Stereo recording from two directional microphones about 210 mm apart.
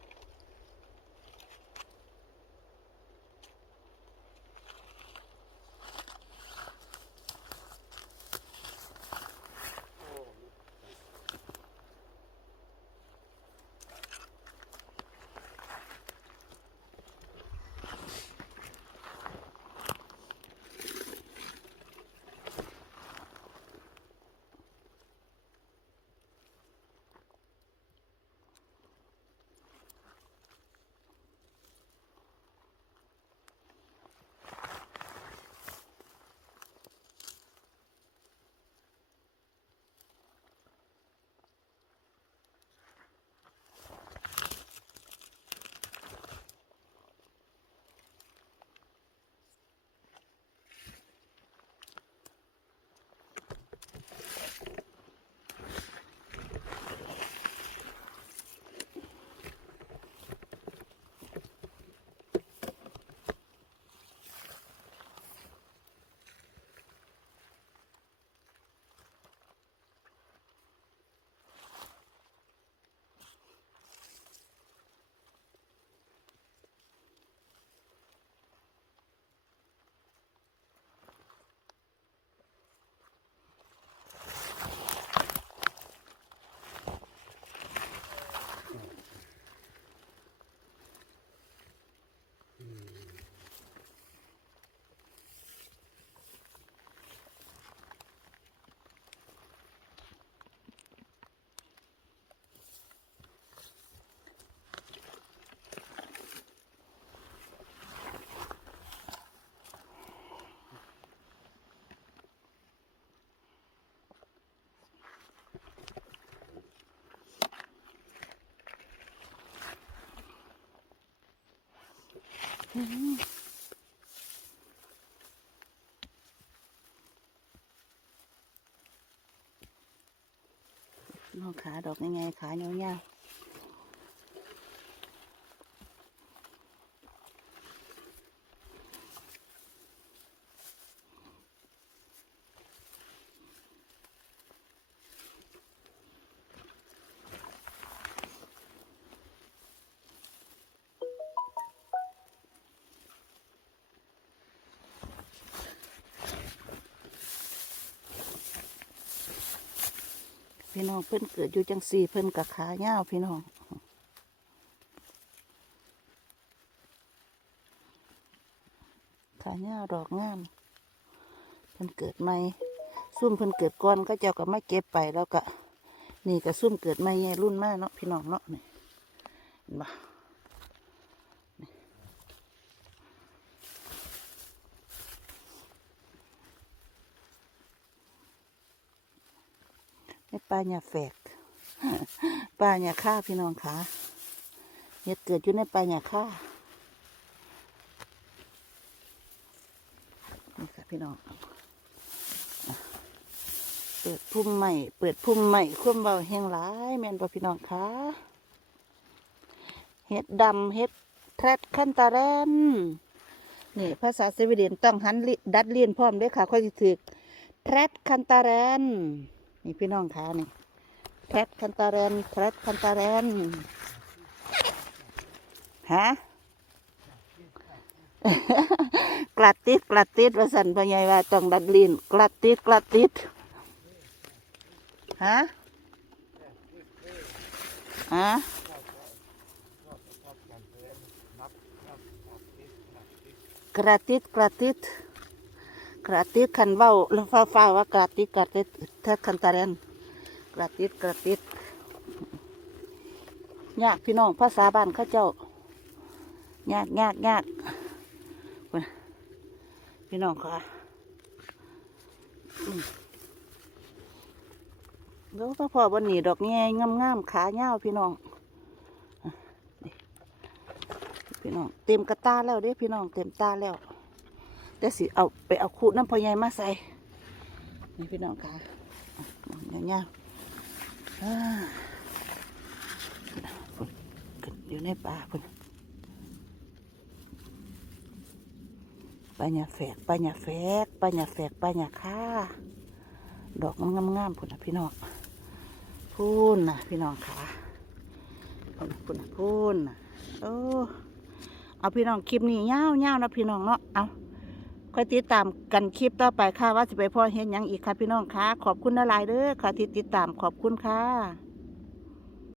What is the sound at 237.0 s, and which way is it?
Boat, 50° left (ahead or behind).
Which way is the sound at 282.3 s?
65° left (ahead or behind).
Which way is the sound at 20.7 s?
60° left (ahead or behind).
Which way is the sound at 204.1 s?
25° right (ahead or behind).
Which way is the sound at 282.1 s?
40° left (ahead or behind).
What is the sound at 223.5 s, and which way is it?
Zipper, 55° left (ahead or behind).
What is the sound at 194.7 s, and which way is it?
Speech, 20° right (ahead or behind).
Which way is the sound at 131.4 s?
15° right (ahead or behind).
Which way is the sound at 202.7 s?
25° right (ahead or behind).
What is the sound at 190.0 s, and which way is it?
Wild animals, 15° right (ahead or behind).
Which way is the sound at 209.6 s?
25° right (ahead or behind).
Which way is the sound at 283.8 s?
15° right (ahead or behind).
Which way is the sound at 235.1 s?
20° right (ahead or behind).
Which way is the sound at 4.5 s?
30° left (ahead or behind).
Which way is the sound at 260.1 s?
15° right (ahead or behind).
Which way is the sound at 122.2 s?
35° left (ahead or behind).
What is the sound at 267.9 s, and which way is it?
Speech, 15° right (ahead or behind).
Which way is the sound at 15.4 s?
10° left (ahead or behind).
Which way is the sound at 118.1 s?
50° left (ahead or behind).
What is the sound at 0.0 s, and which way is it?
Boat, 35° left (ahead or behind).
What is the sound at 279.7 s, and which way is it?
Speech, 20° right (ahead or behind).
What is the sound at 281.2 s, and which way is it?
Speech, 15° right (ahead or behind).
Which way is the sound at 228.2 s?
20° right (ahead or behind).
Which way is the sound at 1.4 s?
30° left (ahead or behind).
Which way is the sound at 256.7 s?
10° right (ahead or behind).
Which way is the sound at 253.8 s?
20° right (ahead or behind).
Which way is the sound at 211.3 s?
25° right (ahead or behind).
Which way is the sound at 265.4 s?
15° right (ahead or behind).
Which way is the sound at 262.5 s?
65° left (ahead or behind).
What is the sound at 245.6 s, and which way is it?
Speech, 15° right (ahead or behind).